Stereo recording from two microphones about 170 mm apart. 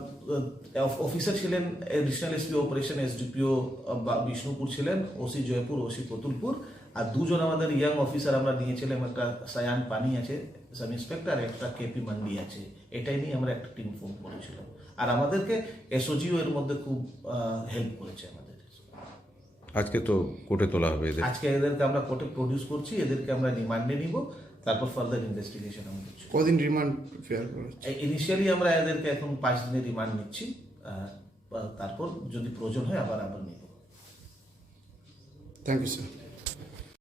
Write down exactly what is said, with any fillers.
Officer ছিলেন additional SP operation SDPO Bishnupur ছিলেন, OC Jaipur, OC Kotulpur, আর দুজন আমাদের ইয়াং অফিসার আমরা নিয়েছিলাম, একটা সায়ান পানি আছে সাব ইন্সপেক্টর, একটা কেপি মান্ডি আছে। এটাই নিয়ে আমরা একটা টিম ফর্ম করেছিলাম, আর আমাদেরকে এসওজিও এর মধ্যে খুব হেল্প করেছে আমাদের। আজকে তো কোর্টে তোলা হবে এদের, আজকে এদেরকে আমরা কোর্টে প্রডিউস করছি, এদেরকে আমরা রিমান্ডে নিব, তারপর ফার্দার ইনভেস্টিগেশন আমাদের। কদিন রিমান্ড ফেয়ার করেছে? ইনিশিয়ালি আমরা এদেরকে এখন পাঁচ দিনের রিমান্ড নিচ্ছি, তারপর যদি প্রয়োজন হয় আবার আবার নিব। Thank you sir.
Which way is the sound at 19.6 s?
10° left (ahead or behind).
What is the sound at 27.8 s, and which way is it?
A man's voice, 5° left (ahead or behind).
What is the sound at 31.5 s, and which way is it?
A man's voice, 5° left (ahead or behind).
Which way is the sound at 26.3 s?
55° right (ahead or behind).